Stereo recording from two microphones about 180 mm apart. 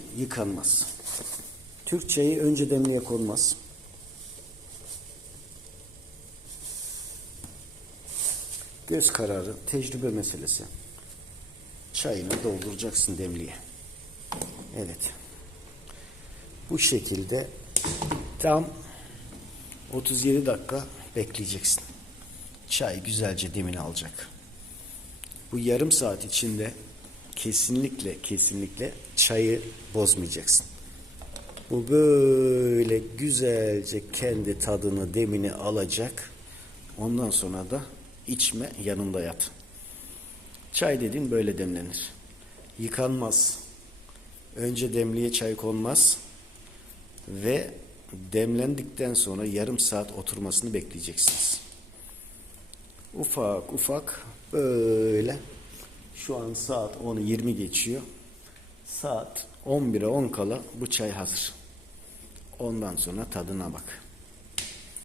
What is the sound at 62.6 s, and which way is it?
A man's voice, 5° right (ahead or behind).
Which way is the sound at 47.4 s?
5° right (ahead or behind).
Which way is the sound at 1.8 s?
15° right (ahead or behind).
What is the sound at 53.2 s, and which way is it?
A man's voice, 10° right (ahead or behind).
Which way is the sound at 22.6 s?
Centre (ahead or behind).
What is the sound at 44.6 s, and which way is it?
A man's voice, centre (ahead or behind).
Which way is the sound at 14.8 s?
15° right (ahead or behind).